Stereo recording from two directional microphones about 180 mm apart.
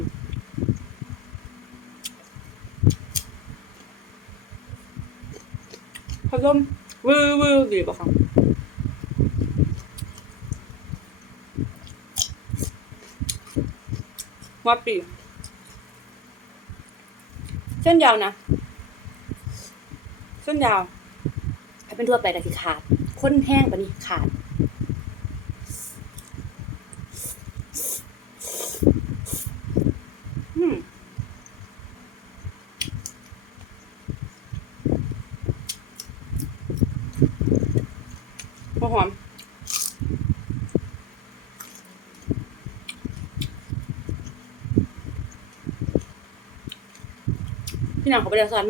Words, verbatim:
พัดลมวื้อวื้อดีป่ะคะวัดปีเส้นยาวนะเส้นยาวถ้าเป็นทั่วไปแต่ที่ขาดข้นแห้งปะนี่ขาดอืมหัวหอมพี่น้องเขาไปเรียนสอน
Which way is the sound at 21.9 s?
20° right (ahead or behind).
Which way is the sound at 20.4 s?
15° right (ahead or behind).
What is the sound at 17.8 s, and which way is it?
Speech, 20° right (ahead or behind).